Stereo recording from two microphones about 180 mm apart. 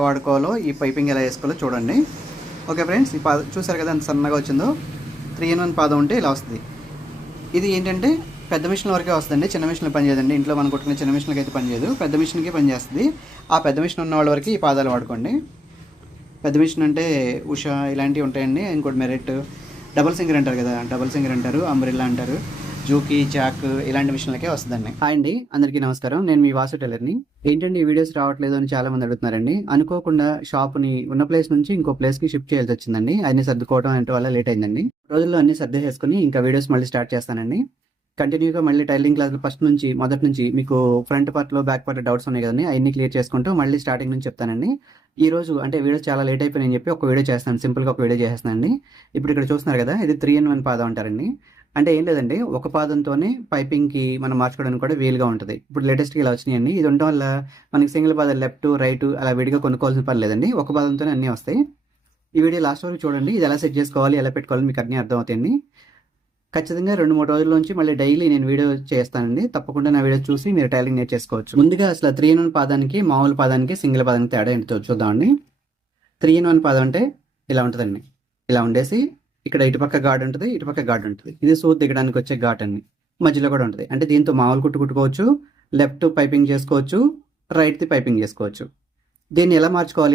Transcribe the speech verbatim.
వాడుకోవాలో ఈ పైపింగ్ ఎలా వేసుకోవాలో చూడండి. ఓకే ఫ్రెండ్స్, ఈ పాదం చూసారు కదా ఎంత సన్నగా వచ్చిందో. త్రీ ఇన్ వన్ పాదం ఉంటే ఇలా వస్తుంది. ఇది ఏంటంటే పెద్ద మిషన్ వరకే వస్తుందండి, చిన్న మిషన్లో పనిచేయదండి. ఇంట్లో మనం కొట్టుకునే చిన్న మిషన్కి అయితే పనిచేయదు, పెద్ద మిషన్కి పనిచేస్తుంది. ఆ పెద్ద మిషన్ ఉన్న వాళ్ళ వరకు ఈ పాదాలు వాడుకోండి. పెద్ద మిషన్ అంటే ఉషా ఇలాంటివి ఉంటాయండి. ఇంకోటి మెరిట్, డబుల్ సింగర్ అంటారు కదా, డబుల్ సింగర్ అంటారు, అంబ్రెల్లా అంటారు, జూకీ, చాక్ ఇలాంటి మిషన్లకే వస్తుందండి. హాయ్ అండి, అందరికీ నమస్కారం. నేను మీ వాసు టైలర్ని. ఏంటంటే ఈ వీడియోస్ రావట్లేదు అని చాలా మంది అడుగుతున్నారండి. అనుకోకుండా షాప్ని ఉన్న ప్లేస్ నుంచి ఇంకో ప్లేస్కి షిఫ్ట్ చేయాల్సి వచ్చిందండి. అన్ని సర్దుకోవడం అంటే వల్ల లేట్ అయిందండి. రోజుల్లో అన్ని సర్దేసుకుని ఇంకా వీడియోస్ మళ్ళీ స్టార్ట్ చేస్తానండి. కంటిన్యూగా మళ్ళీ టైలరింగ్ క్లాస్ ఫస్ట్ నుంచి మొదటి నుంచి మీకు ఫ్రంట్ పార్ట్లో బ్యాక్ పార్ట్లో డౌట్స్ ఉన్నాయి కదండి, అవన్నీ క్లియర్ చేసుకుంటూ మళ్ళీ స్టార్టింగ్ నుంచి చెప్తానండి. ఈ రోజు అంటే వీడియోస్ చాలా లేట్ అయిపోయిందని చెప్పి ఒక వీడియో చేస్తాను, సింపుల్గా ఒక వీడియో చేస్తానండి. ఇప్పుడు ఇక్కడ చూస్తున్నారు కదా, ఇది త్రీ ఇన్ వన్ పాదం అంటారండి. అంటే ఏం లేదండి, ఒక పాదంతోనే పైపింగ్కి మనం మార్చుకోవడానికి కూడా వీలుగా ఉంటుంది. ఇప్పుడు లేటెస్ట్గా ఇలా వచ్చినాయండి. ఇది ఉండడం వల్ల మనకి సింగిల్ పాదం లెఫ్ట్ రైట్ అలా విడిగా కొనుక్కోవాల్సిన పని లేదండి, ఒక పాదంతోనే అన్నీ వస్తాయి. ఈ వీడియో లాస్ట్ వరకు చూడండి, ఇది ఎలా సెట్ చేసుకోవాలి, ఎలా పెట్టుకోవాలి మీకు అన్నీ అర్థమవుతాయండి. ఖచ్చితంగా రెండు మూడు రోజుల నుంచి మళ్ళీ డైలీ నేను వీడియో చేస్తానండి. తప్పకుండా నా వీడియో చూసి మీరు టైలింగ్ నేర్చేసుకోవచ్చు. ముందుగా అసలు త్రీ ఇన్ వన్ పాదానికి మామూలు పాదానికి సింగిల్ పాదానికి తేడా ఏంటో చూద్దామండి. త్రీ ఇన్ వన్ పాదం అంటే ఇలా ఉంటుందండి. ఇలా ఉండేసి ఇక్కడ ఇటుపక్క ఘాట్ ఉంటుంది, ఇటుపక్క ఘాట్ ఉంటుంది. ఇది సూత్ దిగడానికి వచ్చే ఘాట్ అండి, మధ్యలో కూడా ఉంటుంది. అంటే దీంతో మామూలు కుట్టు కుట్టుకోవచ్చు, లెఫ్ట్ పైపింగ్ చేసుకోవచ్చు, రైట్ది పైపింగ్ చేసుకోవచ్చు. దీన్ని ఎలా మార్చుకోవాలి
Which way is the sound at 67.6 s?
20° right (ahead or behind).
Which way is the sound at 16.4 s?
5° left (ahead or behind).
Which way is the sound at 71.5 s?
25° right (ahead or behind).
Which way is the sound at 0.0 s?
5° left (ahead or behind).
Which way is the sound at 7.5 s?
Centre (ahead or behind).